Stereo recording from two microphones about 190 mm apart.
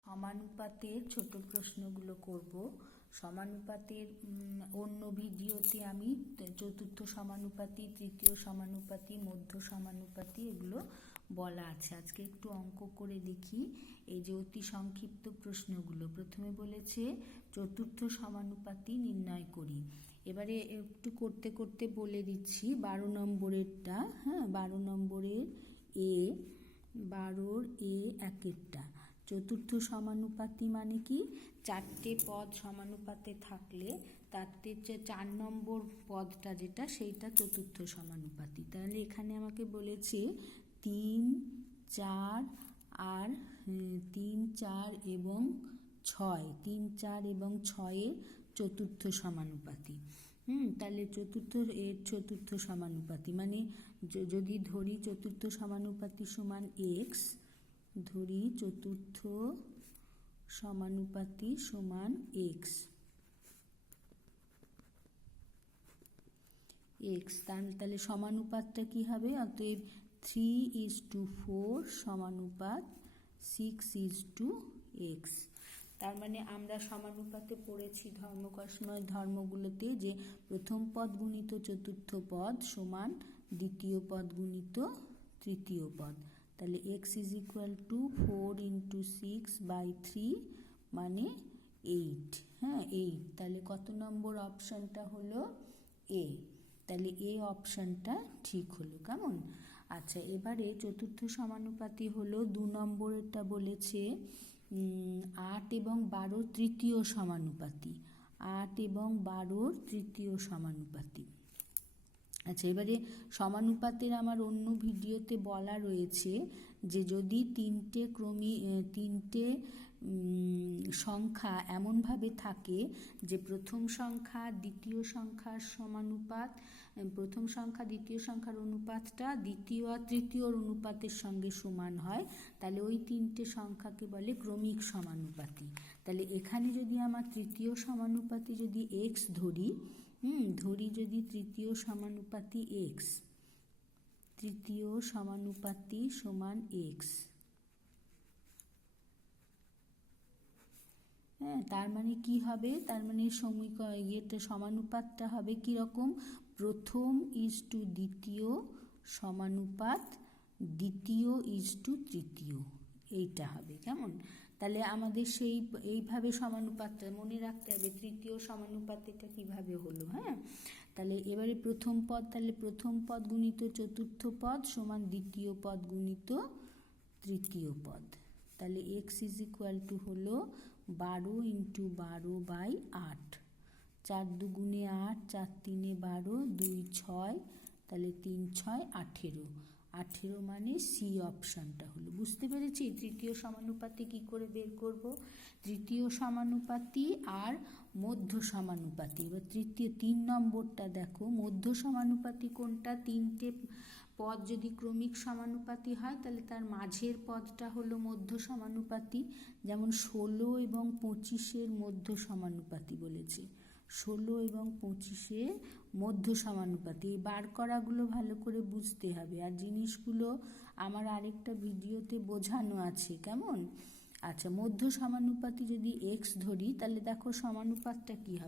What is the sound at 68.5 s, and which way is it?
A woman's voice, 15° right (ahead or behind).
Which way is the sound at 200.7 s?
15° right (ahead or behind).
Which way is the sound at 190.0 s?
15° right (ahead or behind).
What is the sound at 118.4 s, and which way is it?
A woman's voice, 20° right (ahead or behind).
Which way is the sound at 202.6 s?
5° left (ahead or behind).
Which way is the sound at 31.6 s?
Centre (ahead or behind).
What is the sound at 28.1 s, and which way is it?
A woman's voice, 10° right (ahead or behind).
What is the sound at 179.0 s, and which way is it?
A woman's voice, 15° right (ahead or behind).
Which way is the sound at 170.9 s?
15° right (ahead or behind).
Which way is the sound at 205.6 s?
Centre (ahead or behind).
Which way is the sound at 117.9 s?
20° right (ahead or behind).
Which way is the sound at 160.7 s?
15° right (ahead or behind).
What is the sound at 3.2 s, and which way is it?
A woman's voice, 10° left (ahead or behind).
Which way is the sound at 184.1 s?
20° right (ahead or behind).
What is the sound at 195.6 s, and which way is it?
A woman's voice, centre (ahead or behind).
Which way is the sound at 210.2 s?
20° right (ahead or behind).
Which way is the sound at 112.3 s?
15° right (ahead or behind).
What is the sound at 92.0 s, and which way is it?
A woman's voice, 15° right (ahead or behind).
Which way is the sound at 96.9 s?
15° right (ahead or behind).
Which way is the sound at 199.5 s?
20° right (ahead or behind).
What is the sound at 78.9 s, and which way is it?
A woman's voice, 15° right (ahead or behind).